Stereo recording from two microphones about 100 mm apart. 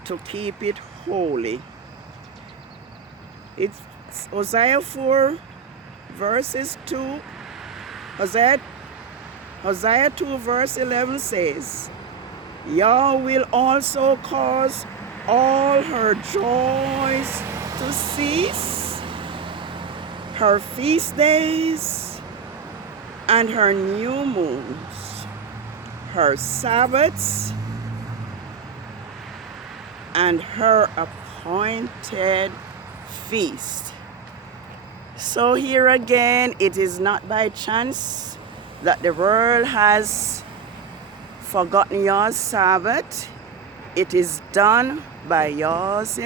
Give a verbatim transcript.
to keep it holy. It's Hosea four verses two. Hosea, Hosea two verse eleven says, Yah will also cause all her joys to cease, her feast days and her new moons, her Sabbaths and her appointed feast. So here again, it is not by chance that the world has forgotten Yah's Sabbath. It is done by Yah's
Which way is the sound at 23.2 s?
75° right (ahead or behind).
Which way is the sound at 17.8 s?
60° right (ahead or behind).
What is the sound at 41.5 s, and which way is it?
Speech, 30° right (ahead or behind).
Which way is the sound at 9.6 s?
70° right (ahead or behind).